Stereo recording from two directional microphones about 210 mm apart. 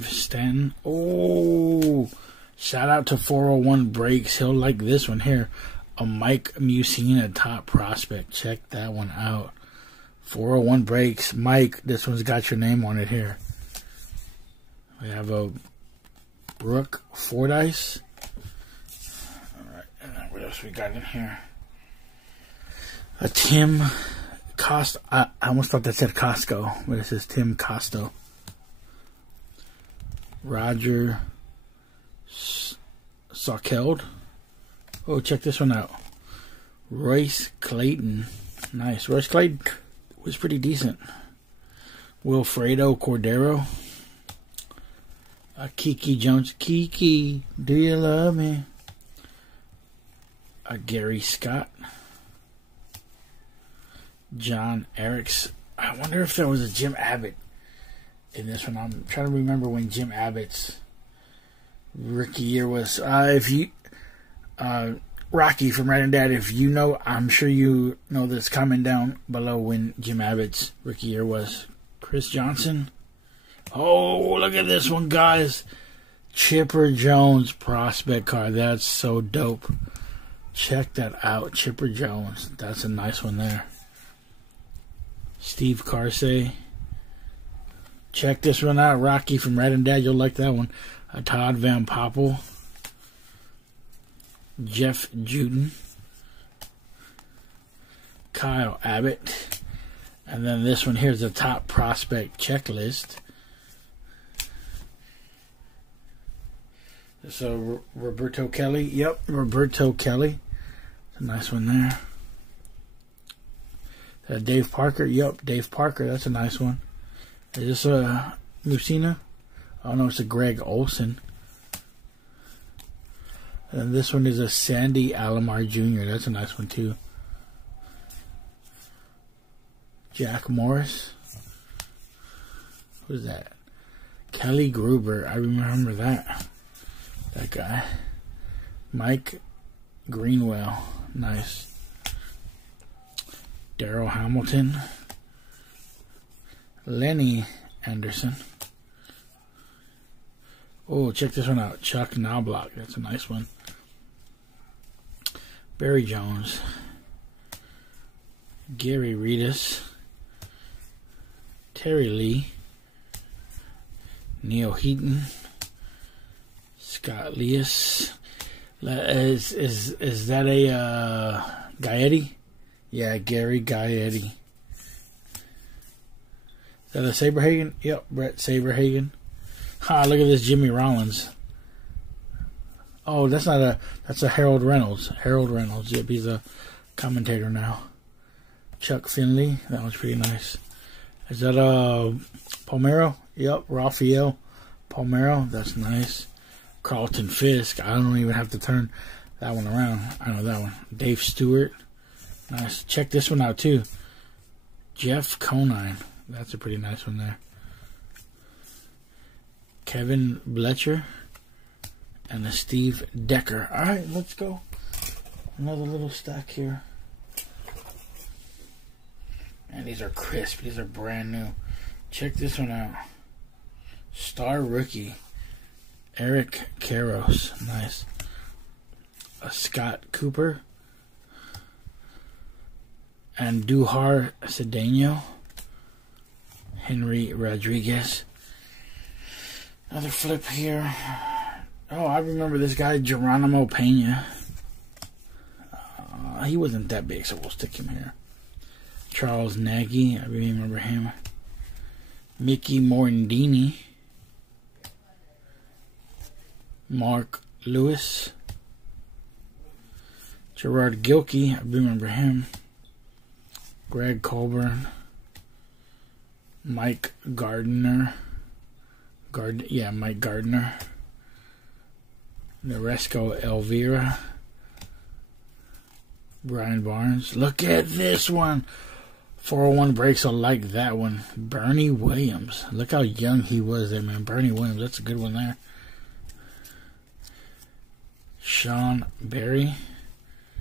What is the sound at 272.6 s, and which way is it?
Speech, 25° right (ahead or behind).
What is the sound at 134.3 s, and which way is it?
Speech, 25° right (ahead or behind).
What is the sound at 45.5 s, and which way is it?
Speech, 25° right (ahead or behind).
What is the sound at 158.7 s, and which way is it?
Speech, 30° right (ahead or behind).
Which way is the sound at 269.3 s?
25° right (ahead or behind).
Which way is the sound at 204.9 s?
25° right (ahead or behind).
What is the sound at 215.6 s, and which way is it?
Speech, 25° right (ahead or behind).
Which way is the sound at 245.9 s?
25° right (ahead or behind).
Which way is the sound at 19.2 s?
Centre (ahead or behind).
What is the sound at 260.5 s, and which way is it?
Speech, 30° right (ahead or behind).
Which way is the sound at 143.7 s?
30° right (ahead or behind).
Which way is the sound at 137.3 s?
25° right (ahead or behind).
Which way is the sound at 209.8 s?
30° right (ahead or behind).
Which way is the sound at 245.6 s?
25° right (ahead or behind).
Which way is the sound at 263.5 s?
30° right (ahead or behind).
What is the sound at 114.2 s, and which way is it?
Speech, 20° right (ahead or behind).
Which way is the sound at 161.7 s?
30° right (ahead or behind).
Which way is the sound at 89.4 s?
25° right (ahead or behind).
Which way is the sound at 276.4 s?
30° right (ahead or behind).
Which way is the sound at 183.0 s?
25° right (ahead or behind).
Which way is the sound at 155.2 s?
30° right (ahead or behind).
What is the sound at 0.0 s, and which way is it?
Speech, 30° right (ahead or behind).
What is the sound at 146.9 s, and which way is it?
Speech, 15° right (ahead or behind).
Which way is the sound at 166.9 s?
30° right (ahead or behind).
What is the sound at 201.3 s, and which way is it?
Speech, 25° right (ahead or behind).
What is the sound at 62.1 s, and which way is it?
Speech, 20° right (ahead or behind).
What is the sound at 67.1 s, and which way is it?
Speech, 15° right (ahead or behind).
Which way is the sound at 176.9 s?
25° right (ahead or behind).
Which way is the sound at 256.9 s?
30° right (ahead or behind).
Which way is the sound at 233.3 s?
30° right (ahead or behind).